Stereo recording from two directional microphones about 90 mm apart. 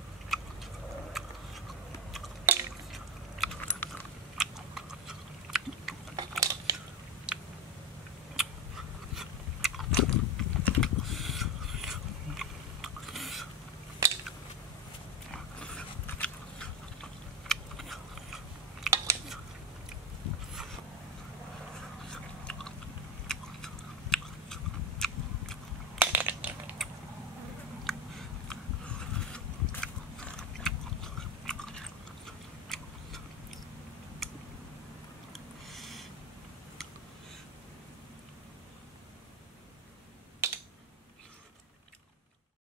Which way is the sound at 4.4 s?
5° right (ahead or behind).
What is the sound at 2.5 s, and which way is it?
Drip, 25° right (ahead or behind).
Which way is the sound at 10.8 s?
Centre (ahead or behind).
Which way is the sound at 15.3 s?
10° left (ahead or behind).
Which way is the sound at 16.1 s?
30° left (ahead or behind).